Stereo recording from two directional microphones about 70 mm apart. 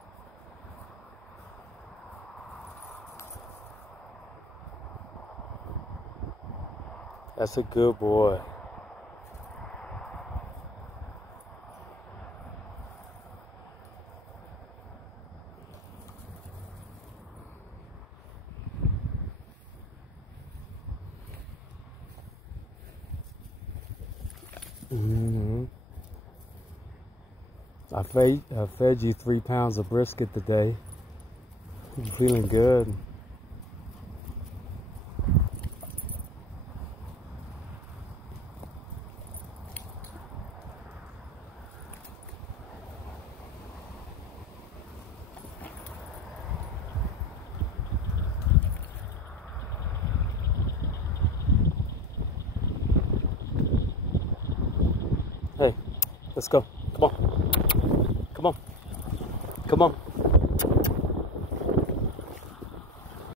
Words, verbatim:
That's a good boy. Mm-hmm. I fed, I fed you three pounds of brisket today. I'm feeling good. Hey, let's go. Come on. Come on. Come on.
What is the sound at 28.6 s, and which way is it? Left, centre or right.
Speech, left.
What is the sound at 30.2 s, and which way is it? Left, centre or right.
Speech, left.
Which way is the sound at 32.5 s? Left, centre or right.
Left.